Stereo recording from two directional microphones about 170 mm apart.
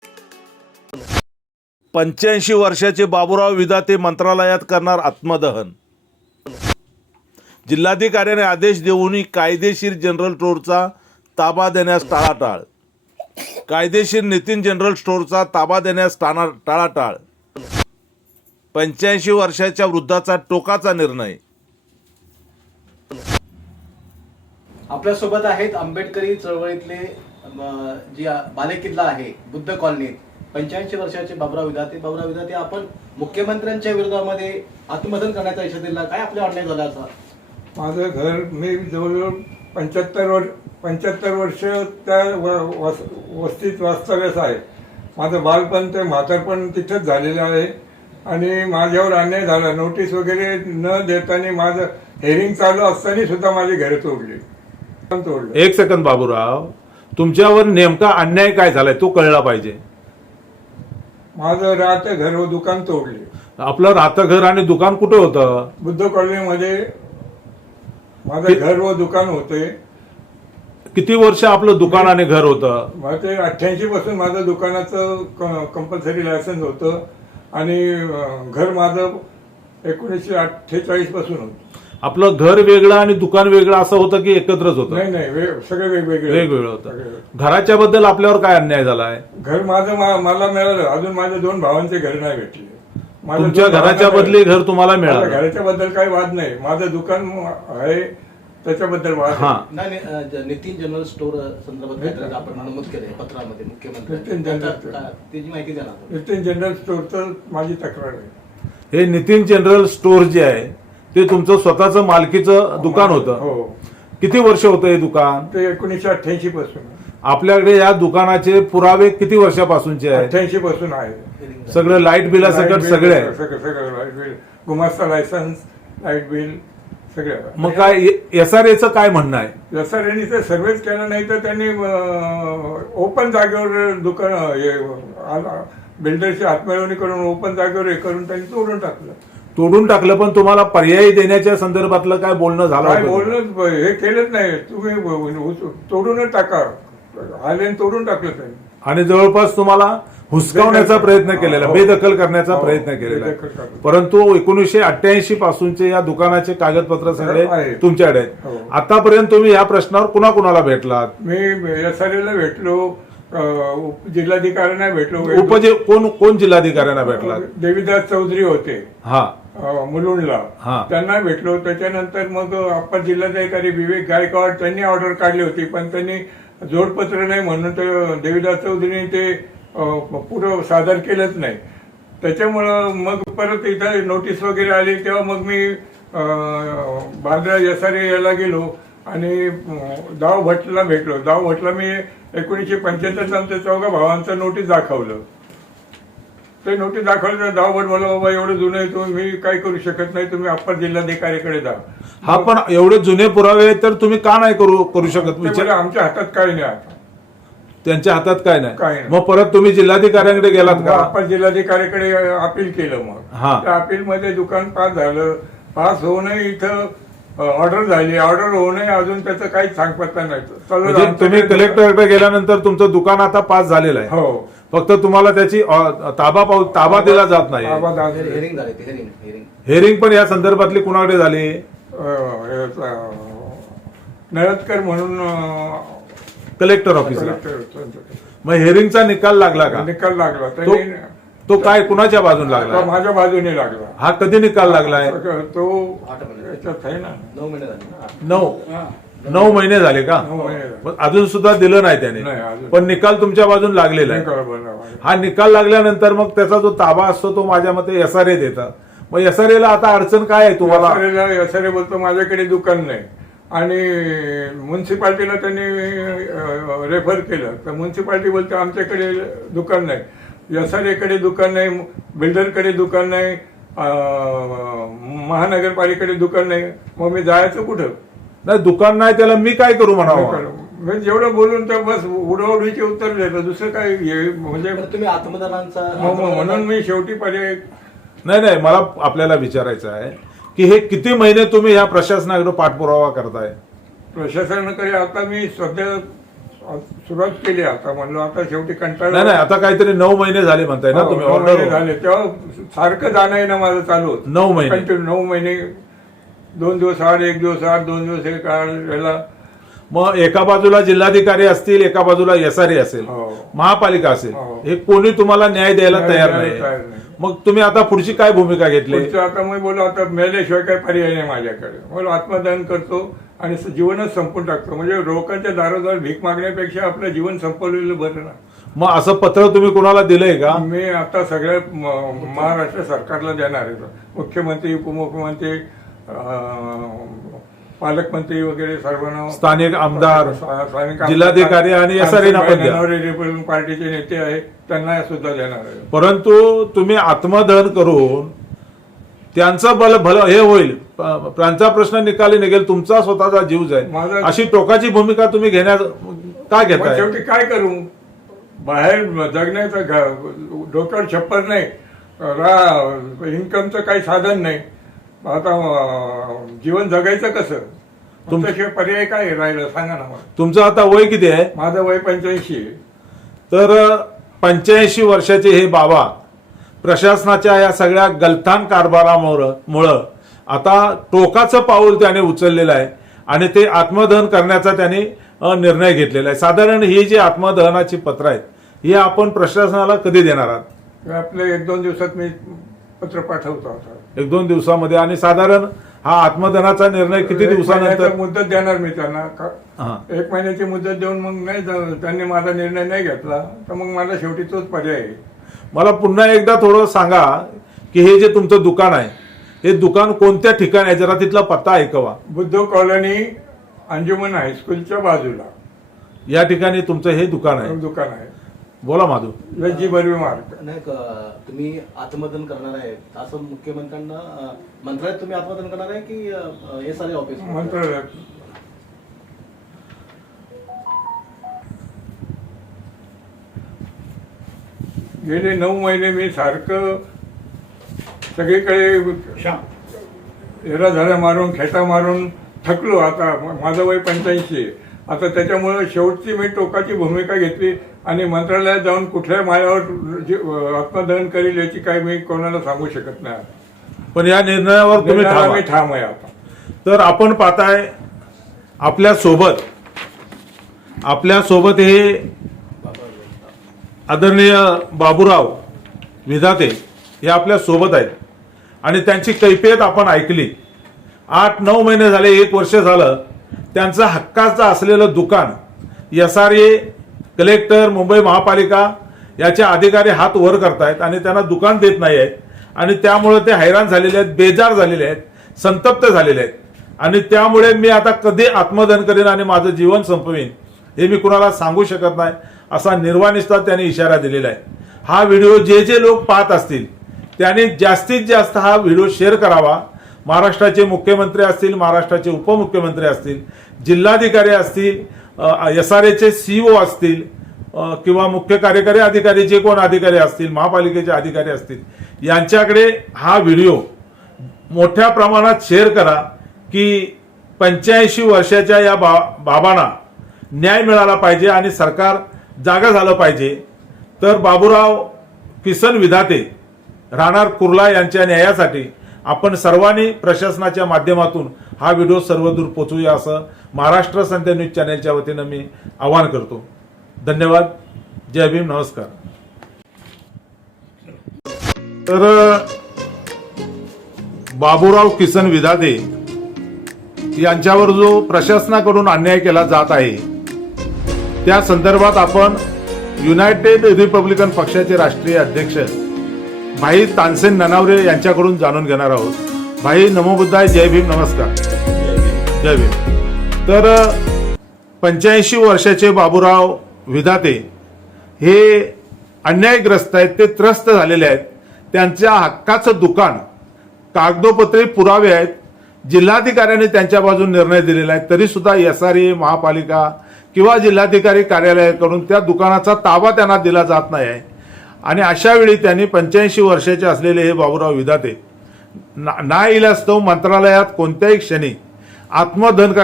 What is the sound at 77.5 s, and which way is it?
A man's voice, 15° right (ahead or behind).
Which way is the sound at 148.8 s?
10° right (ahead or behind).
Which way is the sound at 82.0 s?
10° right (ahead or behind).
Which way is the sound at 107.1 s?
15° right (ahead or behind).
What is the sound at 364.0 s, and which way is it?
A man's voice, 5° right (ahead or behind).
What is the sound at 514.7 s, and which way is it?
A man's voice, 10° left (ahead or behind).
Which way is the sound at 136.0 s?
20° right (ahead or behind).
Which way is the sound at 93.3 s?
10° right (ahead or behind).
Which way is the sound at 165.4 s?
Centre (ahead or behind).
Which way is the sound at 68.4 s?
15° right (ahead or behind).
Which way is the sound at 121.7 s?
10° right (ahead or behind).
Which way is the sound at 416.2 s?
Centre (ahead or behind).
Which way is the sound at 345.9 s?
Centre (ahead or behind).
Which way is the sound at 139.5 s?
15° right (ahead or behind).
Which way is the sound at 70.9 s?
10° right (ahead or behind).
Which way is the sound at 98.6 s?
15° right (ahead or behind).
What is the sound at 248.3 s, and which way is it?
A man's voice, 10° left (ahead or behind).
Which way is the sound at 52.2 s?
20° right (ahead or behind).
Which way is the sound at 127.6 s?
10° right (ahead or behind).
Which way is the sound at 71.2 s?
5° right (ahead or behind).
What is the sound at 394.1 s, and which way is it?
A man's voice, 5° right (ahead or behind).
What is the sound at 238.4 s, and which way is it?
A man's voice, 5° left (ahead or behind).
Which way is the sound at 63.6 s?
5° right (ahead or behind).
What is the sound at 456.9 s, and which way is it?
A man's voice, 5° left (ahead or behind).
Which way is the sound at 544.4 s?
Centre (ahead or behind).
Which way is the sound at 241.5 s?
5° left (ahead or behind).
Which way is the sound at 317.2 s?
5° right (ahead or behind).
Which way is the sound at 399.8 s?
5° right (ahead or behind).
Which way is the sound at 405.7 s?
5° right (ahead or behind).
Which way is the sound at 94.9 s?
10° right (ahead or behind).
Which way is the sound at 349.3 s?
Centre (ahead or behind).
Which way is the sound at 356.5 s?
Centre (ahead or behind).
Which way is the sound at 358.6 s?
5° right (ahead or behind).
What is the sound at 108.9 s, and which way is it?
A man's voice, 10° right (ahead or behind).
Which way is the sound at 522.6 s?
5° left (ahead or behind).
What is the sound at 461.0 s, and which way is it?
A man's voice, centre (ahead or behind).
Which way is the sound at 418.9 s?
Centre (ahead or behind).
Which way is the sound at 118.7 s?
10° right (ahead or behind).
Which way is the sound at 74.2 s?
20° right (ahead or behind).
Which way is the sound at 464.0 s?
Centre (ahead or behind).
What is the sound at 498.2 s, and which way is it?
A man's voice, centre (ahead or behind).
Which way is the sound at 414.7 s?
5° right (ahead or behind).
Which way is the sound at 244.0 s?
5° left (ahead or behind).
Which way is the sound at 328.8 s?
Centre (ahead or behind).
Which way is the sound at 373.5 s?
Centre (ahead or behind).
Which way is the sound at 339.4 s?
5° right (ahead or behind).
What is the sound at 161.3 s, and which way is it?
Speech, 20° right (ahead or behind).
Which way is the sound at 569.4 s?
5° right (ahead or behind).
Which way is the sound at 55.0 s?
5° right (ahead or behind).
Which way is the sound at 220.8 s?
5° right (ahead or behind).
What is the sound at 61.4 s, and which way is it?
Speech, 20° right (ahead or behind).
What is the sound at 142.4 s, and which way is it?
Speech, 10° right (ahead or behind).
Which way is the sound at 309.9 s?
Centre (ahead or behind).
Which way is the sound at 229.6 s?
Centre (ahead or behind).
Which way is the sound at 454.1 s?
5° left (ahead or behind).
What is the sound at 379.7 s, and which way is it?
A man's voice, centre (ahead or behind).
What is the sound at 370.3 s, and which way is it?
A man's voice, centre (ahead or behind).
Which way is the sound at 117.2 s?
10° right (ahead or behind).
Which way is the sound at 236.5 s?
10° left (ahead or behind).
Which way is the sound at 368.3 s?
Centre (ahead or behind).